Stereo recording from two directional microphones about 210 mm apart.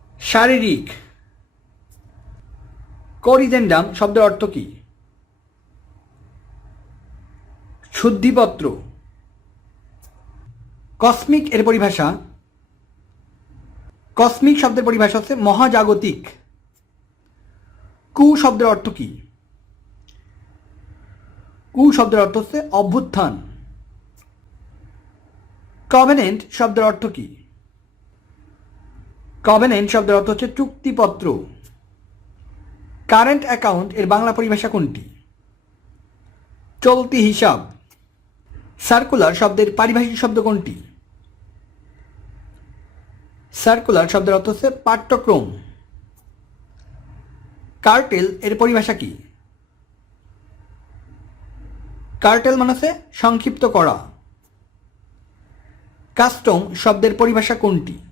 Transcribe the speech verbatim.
শারীরিক। করিডেন্ডাম শব্দের অর্থ কি? শুদ্ধিপত্র। কসমিক এর পরিভাষা, কসমিক শব্দের পরিভাষা হচ্ছে মহাজাগতিক। কু শব্দের অর্থ কি? কু শব্দের অর্থ হচ্ছে অভ্যুত্থান। কভেনেন্ট শব্দের অর্থ কি? কভেনেন্ট শব্দের অর্থ হচ্ছে চুক্তিপত্র। কারেন্ট অ্যাকাউন্ট এর বাংলা পরিভাষা কোনটি? চলতি হিসাব। সার্কুলার শব্দের পারিভাষিক শব্দ কোনটি? সার্কুলার শব্দের অর্থ হচ্ছে পাঠ্যক্রম। কার্টেল এর পরিভাষা কি? কার্টেল মানে হচ্ছে সংক্ষিপ্ত করা। কাস্টম শব্দের পরিভাষা কোনটি?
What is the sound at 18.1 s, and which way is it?
Speech, 20° left (ahead or behind).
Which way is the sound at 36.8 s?
15° left (ahead or behind).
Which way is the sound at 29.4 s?
15° left (ahead or behind).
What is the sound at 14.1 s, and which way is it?
Speech, 15° left (ahead or behind).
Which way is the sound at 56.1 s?
20° left (ahead or behind).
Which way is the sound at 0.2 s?
5° left (ahead or behind).